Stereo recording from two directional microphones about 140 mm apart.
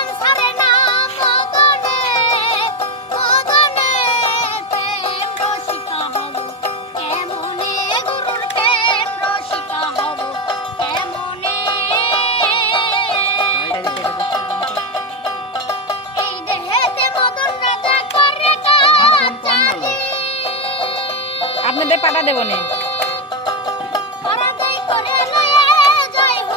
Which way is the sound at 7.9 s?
35° left (ahead or behind).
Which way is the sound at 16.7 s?
40° left (ahead or behind).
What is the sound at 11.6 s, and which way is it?
Music, 40° left (ahead or behind).